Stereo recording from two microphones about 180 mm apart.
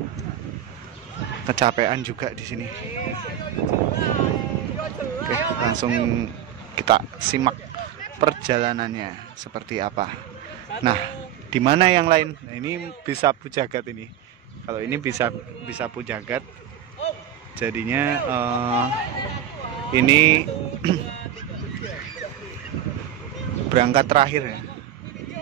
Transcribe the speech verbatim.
kecapean juga di sini. Oke, langsung kita simak perjalanannya seperti apa. Nah, di mana yang lain? Nah, ini bisa Pujagat ini. Kalau ini bisa bisa Pujagat. Jadinya uh, ini berangkat terakhir ya.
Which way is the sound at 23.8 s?
30° right (ahead or behind).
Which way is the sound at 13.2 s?
20° right (ahead or behind).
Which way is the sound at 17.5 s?
10° right (ahead or behind).